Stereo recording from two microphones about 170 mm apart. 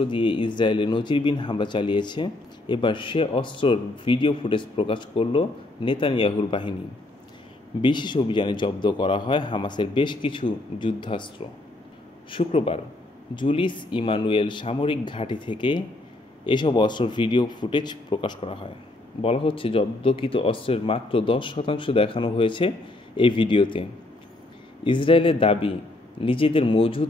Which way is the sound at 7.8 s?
25° left (ahead or behind).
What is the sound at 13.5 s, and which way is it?
Speech, 30° left (ahead or behind).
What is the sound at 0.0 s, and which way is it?
Speech, 30° left (ahead or behind).